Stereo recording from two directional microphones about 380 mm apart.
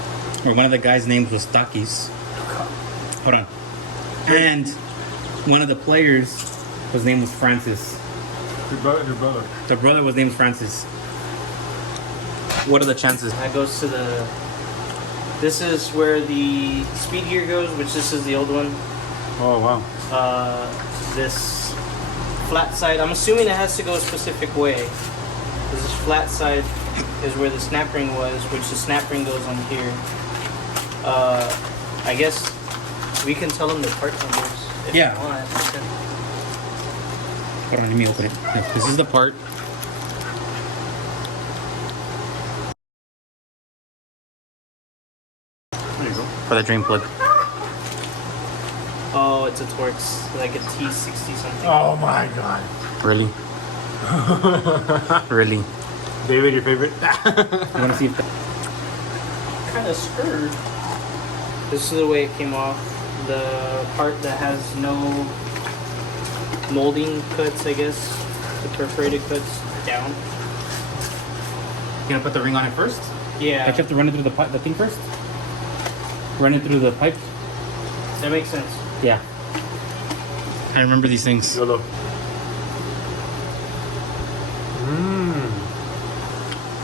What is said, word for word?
or one of the guys' names was Takis. Hold on. And one of the players, his name was Francis. Your brother, your brother. The brother was named Francis. What are the chances? That goes to the... This is where the speed gear goes, which this is the old one. Oh, wow. Uh, this flat side, I'm assuming it has to go a specific way. This flat side is where the snap ring was, which the snap ring goes on here. Uh, I guess we can tell them the part numbers if yeah. you want. Hold on, let me open it. Yeah, this is the part. There you go. For the drain plug. Oh, it's a Torx, like a T sixty something. Oh my god. Really? Really? David, your favorite? You want to see if... Kind of screwed. This is the way it came off. The part that has no molding cuts, I guess. The perforated cuts down. You gonna put the ring on it first? Yeah. Don't you have to run it through the pipe, the thing first? Run it through the pipe? That makes sense. Yeah. I remember these things. Yolo. Mmm.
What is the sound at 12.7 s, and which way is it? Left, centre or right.
Speech, centre.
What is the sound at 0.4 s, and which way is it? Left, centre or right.
Speech, right.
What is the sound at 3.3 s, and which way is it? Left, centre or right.
Speech, right.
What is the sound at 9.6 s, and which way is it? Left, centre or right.
Speech, right.